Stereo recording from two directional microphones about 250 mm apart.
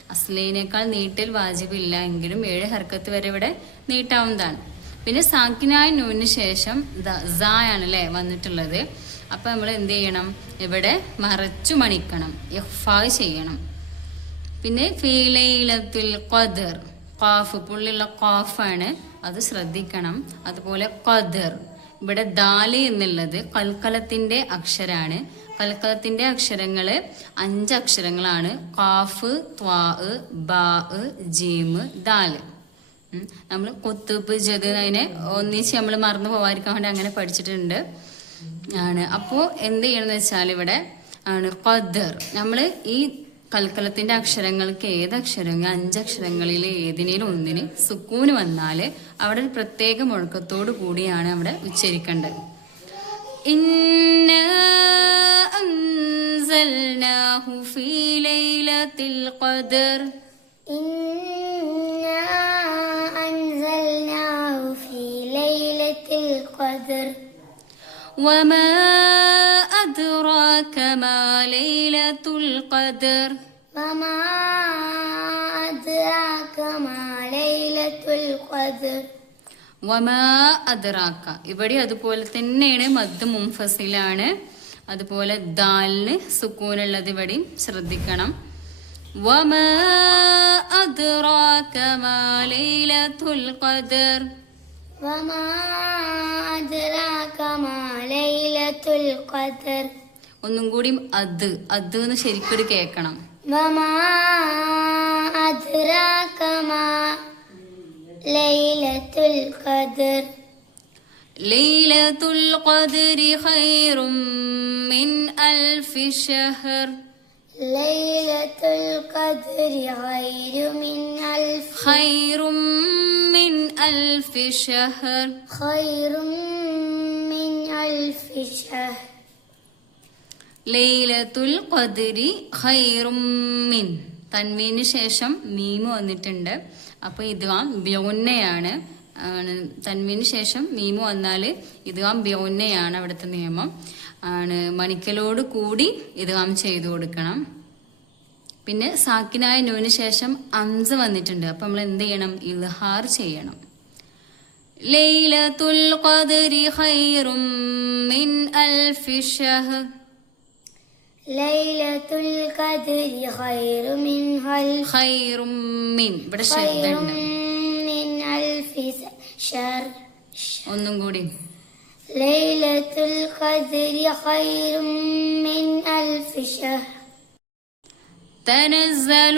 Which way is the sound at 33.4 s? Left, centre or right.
Right.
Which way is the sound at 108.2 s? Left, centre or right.
Centre.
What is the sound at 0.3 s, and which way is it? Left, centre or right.
A woman's voice, right.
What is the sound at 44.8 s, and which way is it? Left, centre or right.
A woman's voice, right.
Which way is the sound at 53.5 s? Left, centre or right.
Right.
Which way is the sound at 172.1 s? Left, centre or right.
Centre.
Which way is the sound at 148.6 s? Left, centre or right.
Right.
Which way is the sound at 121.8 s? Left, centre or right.
Right.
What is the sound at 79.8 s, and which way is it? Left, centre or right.
Female singing, right.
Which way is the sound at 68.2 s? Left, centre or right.
Right.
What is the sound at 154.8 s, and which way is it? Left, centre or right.
A woman's voice, right.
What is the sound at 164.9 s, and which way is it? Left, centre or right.
Speech, right.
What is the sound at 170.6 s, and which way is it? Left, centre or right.
Speech, right.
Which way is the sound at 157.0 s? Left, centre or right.
Right.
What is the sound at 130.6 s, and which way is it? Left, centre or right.
Music, right.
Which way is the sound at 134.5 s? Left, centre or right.
Right.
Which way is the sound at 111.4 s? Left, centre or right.
Right.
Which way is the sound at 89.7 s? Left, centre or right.
Right.